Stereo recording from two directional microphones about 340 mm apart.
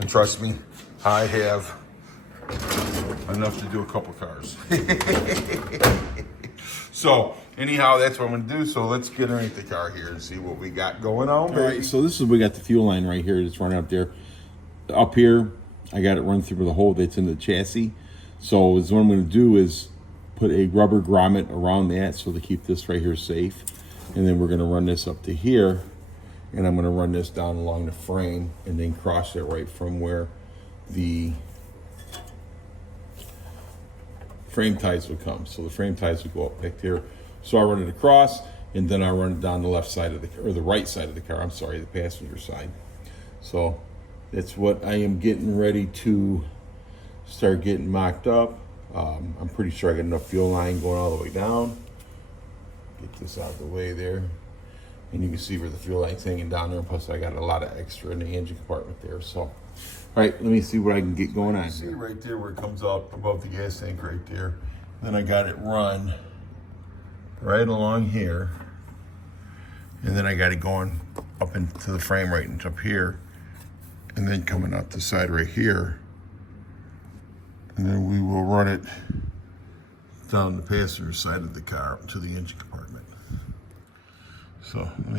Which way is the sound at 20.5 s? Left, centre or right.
Centre.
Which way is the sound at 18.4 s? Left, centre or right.
Centre.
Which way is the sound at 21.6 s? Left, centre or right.
Centre.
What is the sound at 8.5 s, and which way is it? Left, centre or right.
Speech, centre.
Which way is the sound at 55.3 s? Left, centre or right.
Centre.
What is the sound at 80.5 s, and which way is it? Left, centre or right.
Speech, centre.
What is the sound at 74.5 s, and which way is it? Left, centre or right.
Speech, centre.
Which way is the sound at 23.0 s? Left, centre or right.
Centre.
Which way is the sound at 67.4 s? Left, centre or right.
Centre.